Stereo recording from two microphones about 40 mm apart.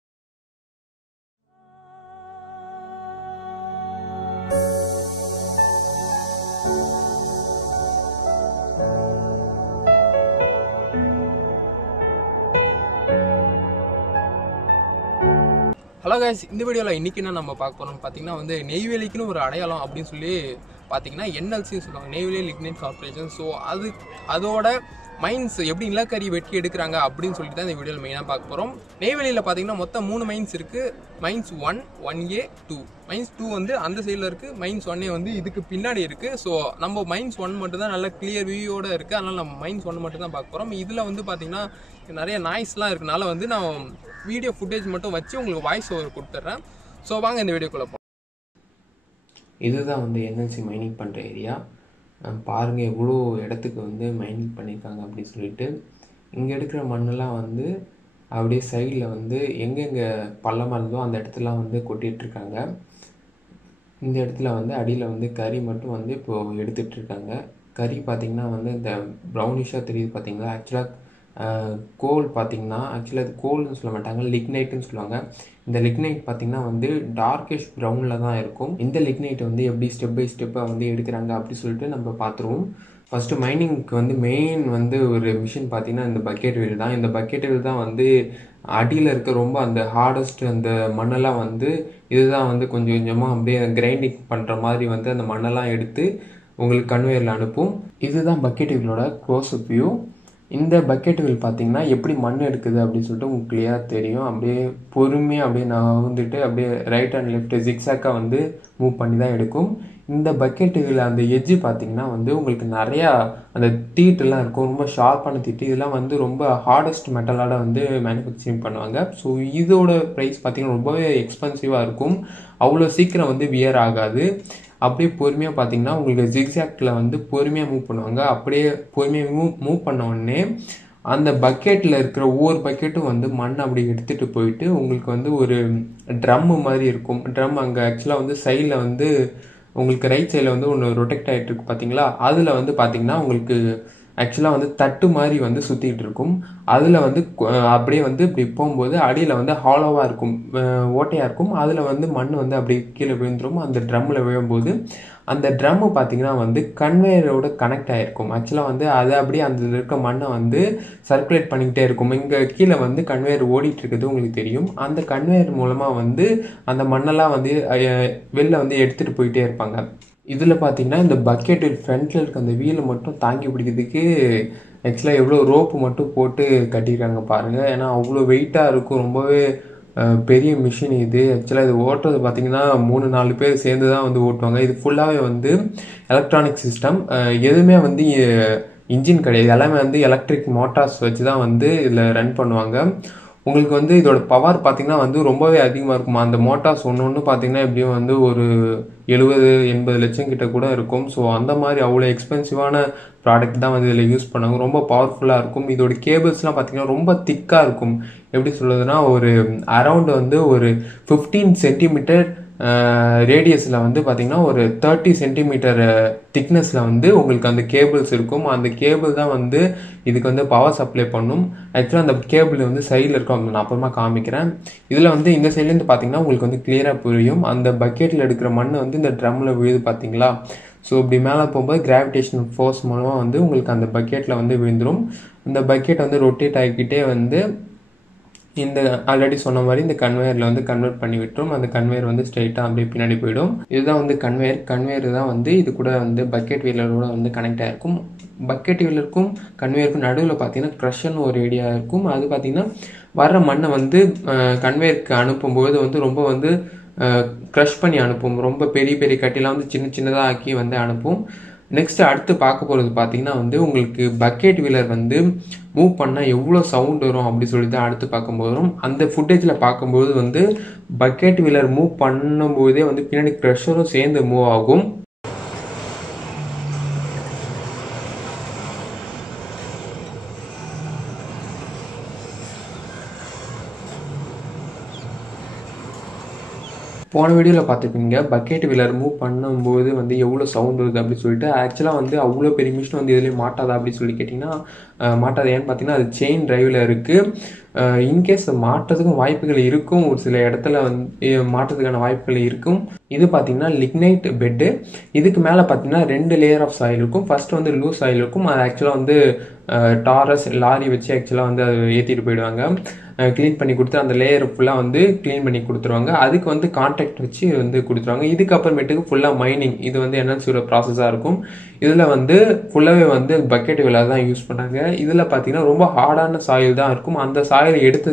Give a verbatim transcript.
Hello guys, இந்த வீடியோவில் இன்றைக்கி என்ன நம்ம பார்க்க போகிறோம்னு பார்த்தீங்கன்னா வந்து நெய்வேலிக்குன்னு ஒரு அடையாளம் அப்படின்னு சொல்லி பார்த்தீங்கன்னா என்எல்சின்னு சொல்லுவாங்க, நெய்வேலி லிக்னைட் கார்பரேஷன். ஸோ அது அதோட மைன்ஸ் எப்படி நிலக்கரி வெட்டி எடுக்கிறாங்க அப்படின்னு சொல்லிட்டு தான் இந்த வீடியோவில் மெயினாக பார்க்க போகிறோம். நெய்வேலியில் பார்த்தீங்கன்னா மொத்தம் மூணு மைன்ஸ் இருக்குது. Mines one one A two mines two வந்து அந்த சைடில் இருக்குது, மைன்ஸ் ஒன்னே வந்து இதுக்கு பின்னாடி இருக்குது. ஸோ நம்ம மைன்ஸ் ஒன் மட்டும் தான் நல்ல கிளியர் வியூவோடு இருக்குது, அதனால் நம்ம மைன்ஸ் ஒன் மட்டும் தான் பார்க்க போகிறோம். இதில் வந்து பார்த்திங்கன்னா நிறைய நாய்ஸ்லாம் இருக்கனால வந்து நான் வீடியோ ஃபுட்டேஜ் மட்டும் வச்சு உங்களுக்கு வாய்ஸ் ஓவர் கொடுத்துட்றேன். ஸோ வாங்க இந்த வீடியோக்குள்ளே போகலாம். இதுதான் வந்து என்எல்சி மைனிங் பண்ணுற ஏரியா. பாருங்கள் எவ்வளோ இடத்துக்கு வந்து மைனிங் பண்ணியிருக்காங்க அப்படின்னு சொல்லிட்டு. இங்கே எடுக்கிற மண்ணெல்லாம் வந்து அப்படியே சைடில் வந்து எங்கெங்கே பள்ளமாக இருந்தோ அந்த இடத்துலாம் வந்து கொட்டிகிட்ருக்காங்க. இந்த இடத்துல வந்து அடியில் வந்து கறி மட்டும் வந்து இப்போது எடுத்துகிட்ருக்காங்க. கறி பார்த்திங்கன்னா வந்து இந்த ப்ரௌனிஷாக தெரியுது பார்த்திங்களா. ஆக்சுவலாக கோல் பார்த்திங்கன்னா ஆக்சுவலாக அது கோல்னு சொல்ல மாட்டாங்க, லிக்னைட்டுன்னு சொல்லுவாங்க. இந்த லிக்னைட் பார்த்திங்கன்னா வந்து டார்க்கிஷ் ப்ரௌனில் தான் இருக்கும். இந்த லிக்னைட் வந்து எப்படி ஸ்டெப் பை ஸ்டெப்பாக வந்து எடுக்கிறாங்க அப்படி சொல்லிட்டு நம்ம பார்த்துருவோம். ஃபஸ்ட்டு மைனிங்க்கு வந்து மெயின் வந்து ஒரு மிஷின் பார்த்திங்கன்னா இந்த பக்கெட் வீல் தான். இந்த பக்கெட் வீல் தான் வந்து அடியில் இருக்க ரொம்ப அந்த ஹார்டஸ்ட் அந்த மண்ணெல்லாம் வந்து இதுதான் வந்து கொஞ்சம் கொஞ்சமாக அப்படியே கிரைண்டிங் பண்ணுற மாதிரி வந்து அந்த மண்ணெல்லாம் எடுத்து உங்களுக்கு கன்வேயரில் அனுப்பும். இதுதான் பக்கெட் வீலோட க்ளோஸ்அப் வியூ. இந்த பக்கெட் வீல் பார்த்திங்கன்னா எப்படி மண் எடுக்குது அப்படின்னு சொல்லிட்டு உங்களுக்கு கிளியராக தெரியும். அப்படியே பொறுமையாக அப்படியே நான் வந்துட்டு அப்படியே ரைட் அண்ட் லெஃப்ட் ஜிக்ஸாக்காக வந்து மூவ் பண்ணி தான் எடுக்கும். இந்த பக்கெட் வீல் அந்த எஜ்ஜு பார்த்திங்கன்னா வந்து உங்களுக்கு நிறையா அந்த தீட்டெல்லாம் இருக்கும், ரொம்ப ஷார்ப்பான தீட்டு. இதெல்லாம் வந்து ரொம்ப ஹார்டஸ்ட் மெட்டலோட வந்து மேனுஃபேக்சரிங் பண்ணுவாங்க. ஸோ இதோட ப்ரைஸ் பார்த்திங்கன்னா ரொம்பவே எக்ஸ்பென்சிவாக இருக்கும், அவ்வளோ சீக்கிரம் வந்து வியர் ஆகாது. அப்படியே பொறுமையாக பார்த்தீங்கன்னா உங்களுக்கு ஜிக்ஸாக்டில் வந்து பொறுமையாக மூவ் பண்ணுவாங்க. அப்படியே பொறுமையாக மூவ் மூவ் பண்ண உடனே அந்த பக்கெட்டில் இருக்கிற ஒவ்வொரு பக்கெட்டும் வந்து மண் அப்படி எடுத்துகிட்டு போயிட்டு உங்களுக்கு வந்து ஒரு ட்ரம்மு மாதிரி இருக்கும். ட்ரம் அங்கே ஆக்சுவலாக வந்து சைடில் வந்து உங்களுக்கு ரைட் சைடில் வந்து ஒன்று ரொட்டெக்ட் ஆகிட்டு இருக்கு பார்த்தீங்களா. அதில் வந்து பார்த்தீங்கன்னா உங்களுக்கு ஆக்சுவலாக வந்து தட்டு மாதிரி வந்து சுற்றிட்டு இருக்கும். அதில் வந்து அப்படியே வந்து இப்படி போகும்போது அடியில் வந்து ஹாலோவாக இருக்கும், ஓட்டையாக இருக்கும். அதில் வந்து மண் வந்து அப்படி கீழே விழுந்துடும். அந்த ட்ரம்மில் விழும்போது அந்த ட்ரம்மு பார்த்திங்கன்னா வந்து கன்வேயரோட கனெக்ட் ஆகிருக்கும். ஆக்சுவலாக வந்து அதை அப்படியே அந்த இருக்க மண்ணை வந்து சர்க்குலேட் பண்ணிக்கிட்டே இருக்கும். இங்கே கீழே வந்து கன்வேயர் ஓடிட்டு இருக்குது உங்களுக்கு தெரியும். அந்த கன்வேயர் மூலமாக வந்து அந்த மண்ணெல்லாம் வந்து வெளில வந்து எடுத்துகிட்டு போயிட்டே இருப்பாங்க. இதில் பார்த்தீங்கன்னா இந்த பக்கெட் ஃப்ரண்ட்டில் இருக்க அந்த வீலை மட்டும் தாங்கி பிடிக்கிறதுக்கு ஆக்சுவலாக எவ்வளோ ரோப்பு மட்டும் போட்டு கட்டிக்கிறாங்க பாருங்கள். ஏன்னா அவ்வளோ வெயிட்டாக இருக்கும், ரொம்பவே பெரிய மிஷின் இது. ஆக்சுவலாக இது ஓட்டுறது பார்த்தீங்கன்னா மூணு நாலு பேர் சேர்ந்து தான் வந்து ஓட்டுவாங்க. இது ஃபுல்லாகவே வந்து எலக்ட்ரானிக் சிஸ்டம், எதுவுமே வந்து இன்ஜின் கிடையாது, எல்லாமே வந்து எலக்ட்ரிக் மோட்டார்ஸ் வச்சு தான் வந்து இதில் ரன் பண்ணுவாங்க. உங்களுக்கு வந்து இதோட பவர் பார்த்தீங்கன்னா வந்து ரொம்பவே அதிகமாக இருக்குமா. அந்த மோட்டார்ஸ் ஒன்று ஒன்று பார்த்தீங்கன்னா எப்படியும் வந்து ஒரு எழுபது எண்பது லட்சம் கிட்ட கூட இருக்கும். ஸோ அந்த மாதிரி அவ்வளோ எக்ஸ்பென்சிவான ப்ராடக்ட் தான் வந்து இதில் யூஸ் பண்ணாங்க. ரொம்ப பவர்ஃபுல்லாக இருக்கும். இதோட கேபிள்ஸ்லாம் பார்த்தீங்கன்னா ரொம்ப திக்காக இருக்கும். எப்படி சொல்லுறதுன்னா ஒரு அரௌண்ட் வந்து ஒரு ஃபிஃப்டீன் சென்டிமீட்டர் ரேடியஸில் வந்து பார்த்தீங்கன்னா ஒரு தேர்ட்டி சென்டிமீட்டர் திக்னஸில் வந்து உங்களுக்கு அந்த கேபிள்ஸ் இருக்கும். அந்த கேபிள் தான் வந்து இதுக்கு வந்து பவர் சப்ளை பண்ணும். ஆக்சுவலாக அந்த கேபிள் வந்து சைடில் இருக்கும், நான் அப்புறமா காமிக்கிறேன். இதில் வந்து இந்த சைட்லேருந்து பார்த்தீங்கன்னா உங்களுக்கு வந்து கிளியராக புரியும். அந்த பக்கெட்டில் எடுக்கிற மண் வந்து இந்த ட்ரம்மில் விழுது பார்த்தீங்களா. ஸோ இப்படி மேலே போகும்போது கிராவிடேஷனல் ஃபோர்ஸ் மூலமாக வந்து உங்களுக்கு அந்த பக்கெட்டில் வந்து விழுந்துடும். இந்த பக்கெட் வந்து ரொட்டேட் ஆகிக்கிட்டே வந்து இந்த ஆல்ரெடி சொன்ன மாதிரி இந்த கன்வேயரில் வந்து கன்வெர்ட் பண்ணி விட்டுரும். அந்த கன்வேயர் வந்து ஸ்ட்ரைட்டாக அப்படியே பின்னாடி போயிடும். இதுதான் வந்து கன்வேயர். கன்வேயர் தான் வந்து இது கூட வந்து பக்கெட் வீலரோட வந்து கனெக்ட் ஆகிருக்கும். பக்கெட் வீலருக்கும் கன்வேயருக்கும் நடுவில் பார்த்தீங்கன்னா க்ரஷர்னு ஒரு ஏரியா இருக்கும். அது பார்த்தீங்கன்னா வர்ற மண்ணை வந்து கன்வேயருக்கு அனுப்பும்போது வந்து ரொம்ப வந்து க்ரஷ் பண்ணி அனுப்பும். ரொம்ப பெரிய பெரிய கட்டிலாம் வந்து சின்ன சின்னதாக ஆக்கி வந்து அனுப்பும். நெக்ஸ்ட் அடுத்து பார்க்க போகிறது பார்த்தீங்கன்னா வந்து உங்களுக்கு பக்கெட் வீலர் வந்து மூவ் பண்ணால் எவ்வளோ சவுண்ட் வரும் அப்படி சொல்லி தான் அடுத்து பார்க்கும்போது வரும். அந்த ஃபுட்டேஜில் பார்க்கும்போது வந்து பக்கெட் வீலர் மூவ் பண்ணும்போதே வந்து பின்னாடி க்ரஷரும் சேர்ந்து மூவ் ஆகும். போன வீடியோவில் பார்த்துருப்பீங்க பக்கெட் வீலர் மூவ் பண்ணும்போது வந்து எவ்வளோ சவுண்ட் வருது அப்படின்னு சொல்லிட்டு. ஆக்சுவலாக வந்து அவ்வளோ பெரிய மிஷின் வந்து இதுலேயும் மாட்டாதா அப்படின்னு சொல்லி கேட்டிங்கன்னா மாட்டாது. ஏன்னு பார்த்தீங்கன்னா அது செயின் டிரைவில் இருக்குது. இன்கேஸ் மாட்டுறதுக்கும் வாய்ப்புகள் இருக்கும், ஒரு சில இடத்துல வந்து மாட்டுறதுக்கான வாய்ப்புகள் இருக்கும். இது பார்த்தீங்கன்னா லிக்னைட் பெட்டு. இதுக்கு மேலே பார்த்தீங்கன்னா ரெண்டு லேயர் ஆஃப் சாயில் இருக்கும். ஃபர்ஸ்ட் வந்து லூஸ் சாயில் இருக்கும். அது ஆக்சுவலாக வந்து டாரஸ் லாரி வச்சு ஆக்சுவலாக வந்து அதை ஏற்றிட்டு போயிடுவாங்க. க்ளீன் பண்ணி கொடுத்து அந்த லேயர் ஃபுல்லாக வந்து க்ளீன் பண்ணி கொடுத்துருவாங்க. அதுக்கு வந்து கான்ட்ராக்ட் வச்சு வந்து கொடுத்துருவாங்க. இதுக்கப்புறமேட்டுக்கு ஃபுல்லாக மைனிங், இது வந்து என்எல்சியோட ப்ராசஸாக இருக்கும். இதில் வந்து ஃபுல்லாகவே வந்து பக்கெட் வீலர் தான் யூஸ் பண்ணாங்க. இதில் பார்த்தீங்கன்னா ரொம்ப ஹார்டான சாயில் தான் இருக்கும். அந்த சாயில் எடுத்து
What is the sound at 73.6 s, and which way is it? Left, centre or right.
Speech, left.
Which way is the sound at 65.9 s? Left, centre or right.
Left.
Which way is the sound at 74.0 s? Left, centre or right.
Left.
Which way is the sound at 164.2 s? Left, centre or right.
Left.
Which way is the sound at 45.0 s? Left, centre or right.
Right.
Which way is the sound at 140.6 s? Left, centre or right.
Left.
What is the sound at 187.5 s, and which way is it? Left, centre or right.
Speech, left.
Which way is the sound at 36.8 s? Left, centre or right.
Centre.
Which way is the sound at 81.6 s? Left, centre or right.
Left.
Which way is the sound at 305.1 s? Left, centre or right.
Left.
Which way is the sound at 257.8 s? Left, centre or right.
Left.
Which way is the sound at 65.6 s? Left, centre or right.
Left.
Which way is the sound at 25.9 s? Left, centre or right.
Centre.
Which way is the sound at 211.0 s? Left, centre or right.
Left.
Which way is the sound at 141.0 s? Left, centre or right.
Left.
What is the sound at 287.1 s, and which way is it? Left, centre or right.
Speech, left.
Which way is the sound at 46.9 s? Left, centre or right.
Centre.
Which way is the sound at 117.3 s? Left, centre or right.
Left.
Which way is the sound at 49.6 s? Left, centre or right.
Left.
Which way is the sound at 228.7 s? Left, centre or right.
Left.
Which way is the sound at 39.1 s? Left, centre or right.
Centre.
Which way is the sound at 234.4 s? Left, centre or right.
Left.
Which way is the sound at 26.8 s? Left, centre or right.
Centre.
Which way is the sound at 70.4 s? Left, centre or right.
Left.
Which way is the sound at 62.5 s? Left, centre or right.
Left.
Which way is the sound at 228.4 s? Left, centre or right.
Left.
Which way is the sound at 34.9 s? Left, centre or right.
Centre.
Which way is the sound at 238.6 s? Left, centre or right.
Left.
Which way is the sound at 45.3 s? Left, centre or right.
Centre.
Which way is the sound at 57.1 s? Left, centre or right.
Left.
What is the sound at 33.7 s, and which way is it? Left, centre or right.
Speech, centre.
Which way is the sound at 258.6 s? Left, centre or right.
Left.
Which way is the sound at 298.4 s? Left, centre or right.
Left.